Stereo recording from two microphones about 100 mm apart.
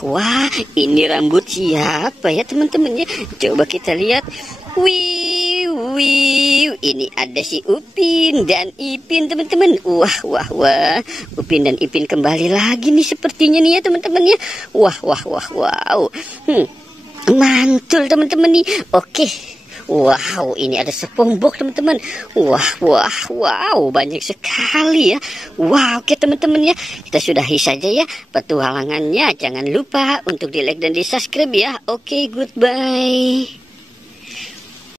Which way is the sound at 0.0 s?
Centre (ahead or behind).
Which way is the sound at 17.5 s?
5° right (ahead or behind).